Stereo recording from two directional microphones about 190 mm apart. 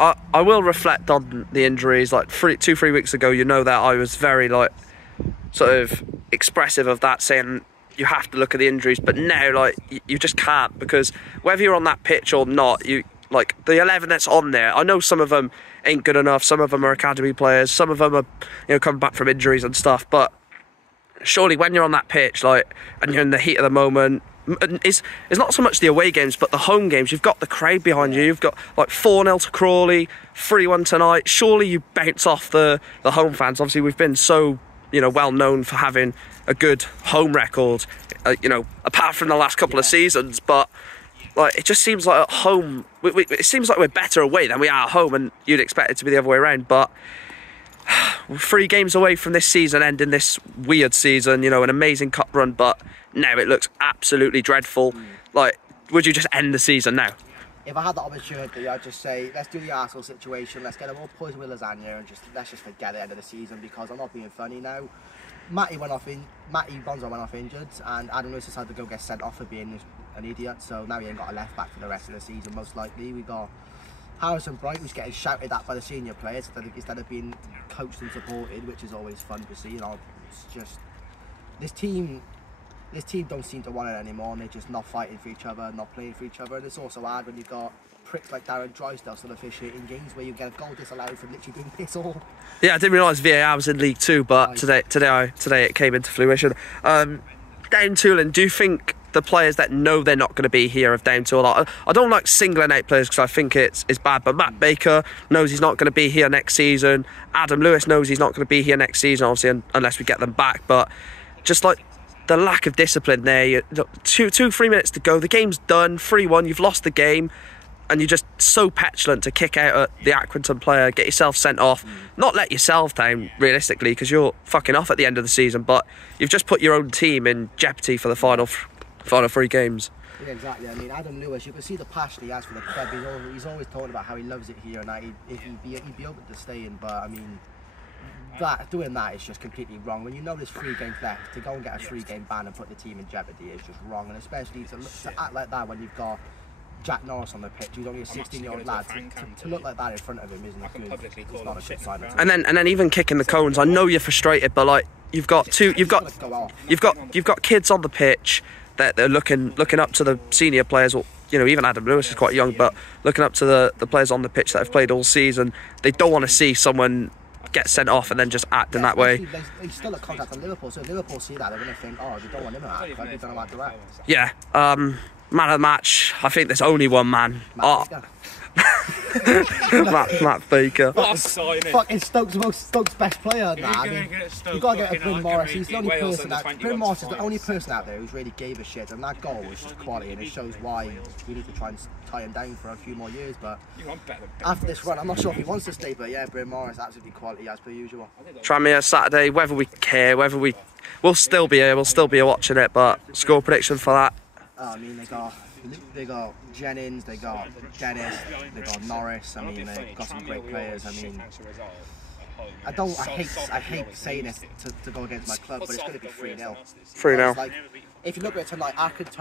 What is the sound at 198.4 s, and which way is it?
Speech, centre (ahead or behind).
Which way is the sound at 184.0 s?
65° right (ahead or behind).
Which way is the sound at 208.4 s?
55° right (ahead or behind).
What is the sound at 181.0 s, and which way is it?
Speech, 50° right (ahead or behind).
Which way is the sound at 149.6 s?
40° right (ahead or behind).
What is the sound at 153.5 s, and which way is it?
Speech, 5° right (ahead or behind).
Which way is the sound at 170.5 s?
10° right (ahead or behind).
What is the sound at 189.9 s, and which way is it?
Speech, 10° right (ahead or behind).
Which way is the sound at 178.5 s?
Centre (ahead or behind).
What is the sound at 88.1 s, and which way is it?
Speech, 30° right (ahead or behind).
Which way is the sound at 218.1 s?
40° right (ahead or behind).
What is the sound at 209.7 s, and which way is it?
Speech, 50° right (ahead or behind).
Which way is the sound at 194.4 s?
35° right (ahead or behind).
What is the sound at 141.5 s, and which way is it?
Speech, 40° right (ahead or behind).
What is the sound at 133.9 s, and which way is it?
Speech, 40° right (ahead or behind).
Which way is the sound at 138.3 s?
40° right (ahead or behind).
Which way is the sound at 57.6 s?
40° right (ahead or behind).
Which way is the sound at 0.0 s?
5° right (ahead or behind).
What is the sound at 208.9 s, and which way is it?
Speech, 40° right (ahead or behind).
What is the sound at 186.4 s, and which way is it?
Speech, 40° right (ahead or behind).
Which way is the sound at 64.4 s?
35° right (ahead or behind).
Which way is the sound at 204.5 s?
25° right (ahead or behind).